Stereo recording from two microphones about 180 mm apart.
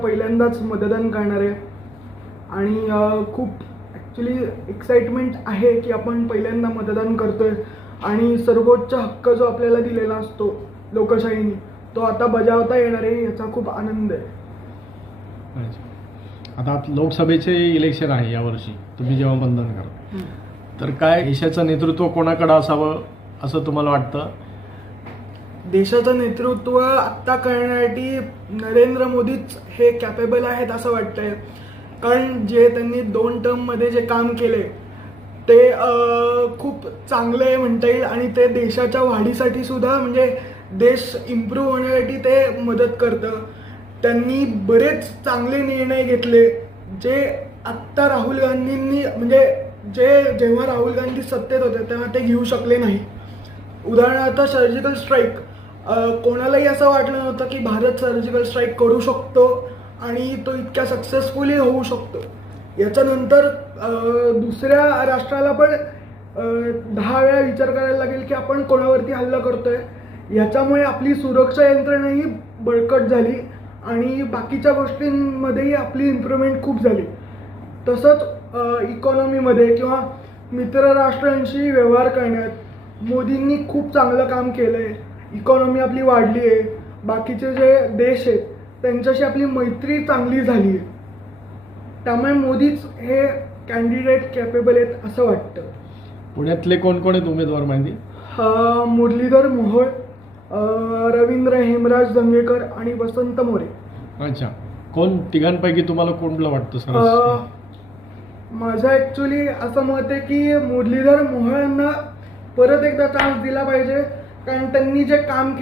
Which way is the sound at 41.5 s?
15° right (ahead or behind).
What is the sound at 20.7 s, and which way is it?
A man's voice, 5° right (ahead or behind).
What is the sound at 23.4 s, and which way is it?
A man's voice, 5° right (ahead or behind).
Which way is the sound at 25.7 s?
15° right (ahead or behind).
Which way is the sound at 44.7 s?
15° right (ahead or behind).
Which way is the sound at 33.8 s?
10° right (ahead or behind).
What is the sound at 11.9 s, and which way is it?
Speech, 5° left (ahead or behind).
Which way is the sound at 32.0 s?
15° right (ahead or behind).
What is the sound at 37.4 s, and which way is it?
Speech, 15° right (ahead or behind).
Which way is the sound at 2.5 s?
5° left (ahead or behind).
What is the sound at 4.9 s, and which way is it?
Speech, 10° left (ahead or behind).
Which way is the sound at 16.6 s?
35° left (ahead or behind).